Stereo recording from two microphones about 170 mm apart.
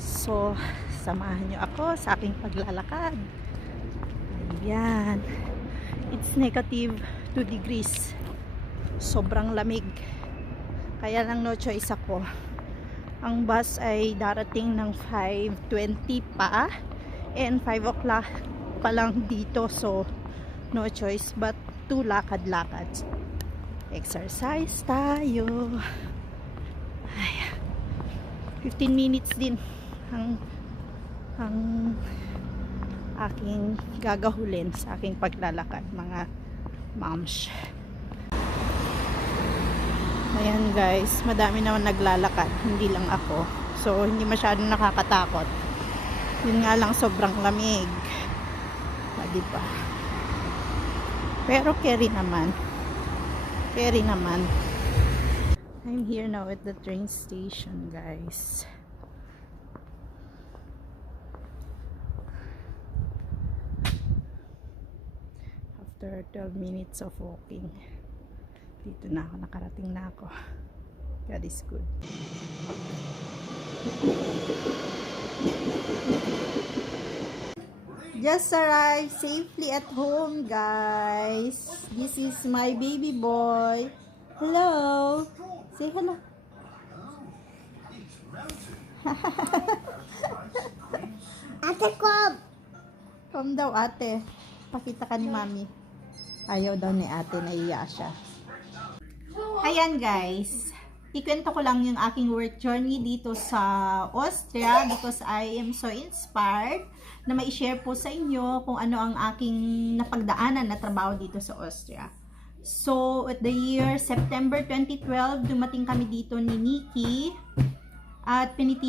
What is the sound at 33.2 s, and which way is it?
Speech, centre (ahead or behind).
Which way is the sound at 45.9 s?
50° left (ahead or behind).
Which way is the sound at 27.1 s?
Centre (ahead or behind).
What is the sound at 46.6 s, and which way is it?
Speech, 5° left (ahead or behind).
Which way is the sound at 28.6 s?
Centre (ahead or behind).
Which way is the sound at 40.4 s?
5° left (ahead or behind).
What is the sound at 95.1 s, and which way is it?
Speech, 20° left (ahead or behind).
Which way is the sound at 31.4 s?
5° left (ahead or behind).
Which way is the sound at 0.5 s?
Centre (ahead or behind).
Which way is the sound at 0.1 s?
Centre (ahead or behind).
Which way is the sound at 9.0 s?
Centre (ahead or behind).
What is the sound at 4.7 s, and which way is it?
A woman's voice, 5° left (ahead or behind).